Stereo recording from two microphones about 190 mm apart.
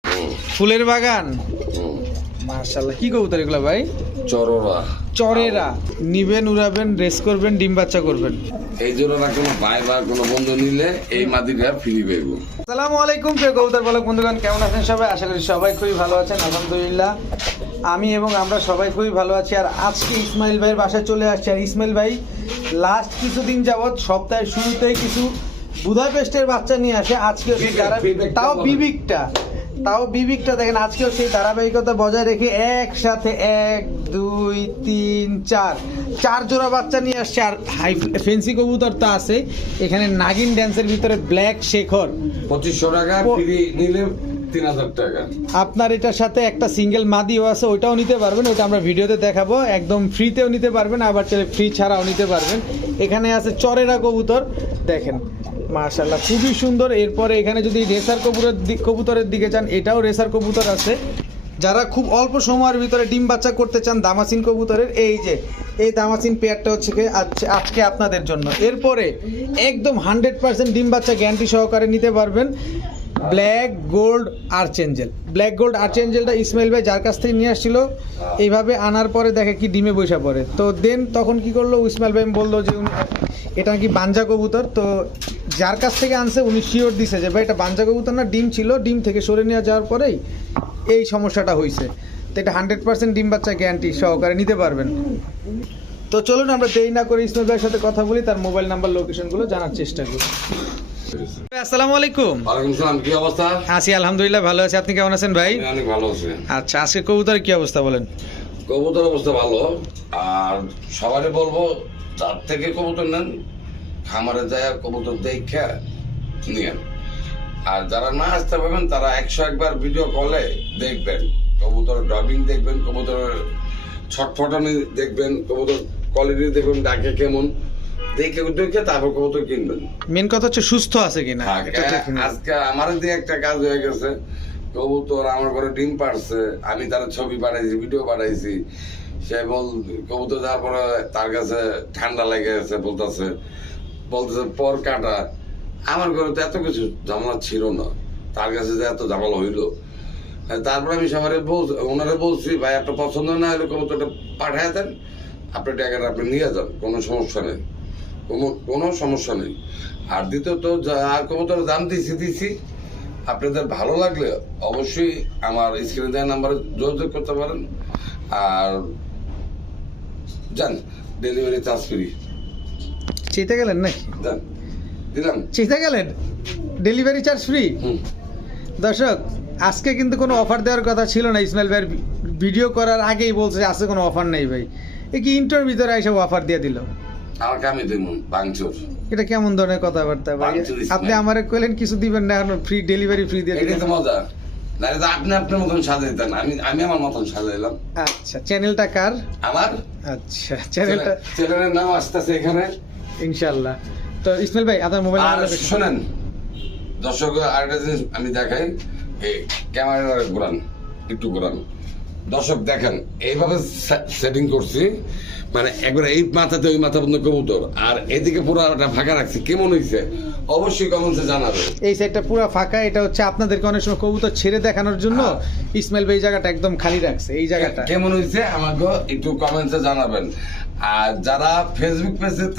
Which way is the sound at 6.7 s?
65° left (ahead or behind).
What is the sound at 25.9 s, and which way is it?
A man's voice, 20° left (ahead or behind).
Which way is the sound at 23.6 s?
10° left (ahead or behind).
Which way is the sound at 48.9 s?
20° left (ahead or behind).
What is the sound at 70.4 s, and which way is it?
Speech, 25° left (ahead or behind).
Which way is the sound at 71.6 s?
20° left (ahead or behind).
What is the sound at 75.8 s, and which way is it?
Speech, 30° left (ahead or behind).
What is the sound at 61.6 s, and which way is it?
Speech, 75° left (ahead or behind).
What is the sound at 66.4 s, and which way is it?
Speech, 10° right (ahead or behind).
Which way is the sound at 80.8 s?
25° left (ahead or behind).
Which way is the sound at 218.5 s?
70° left (ahead or behind).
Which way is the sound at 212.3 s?
50° left (ahead or behind).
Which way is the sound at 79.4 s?
75° left (ahead or behind).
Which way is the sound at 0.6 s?
Centre (ahead or behind).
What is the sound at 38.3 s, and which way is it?
Speech, 75° left (ahead or behind).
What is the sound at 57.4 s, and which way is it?
A man's voice, 30° left (ahead or behind).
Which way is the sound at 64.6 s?
80° left.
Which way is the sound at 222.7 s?
20° left (ahead or behind).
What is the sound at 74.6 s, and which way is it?
A man's voice, 75° left (ahead or behind).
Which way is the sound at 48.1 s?
35° left (ahead or behind).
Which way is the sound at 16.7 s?
15° left (ahead or behind).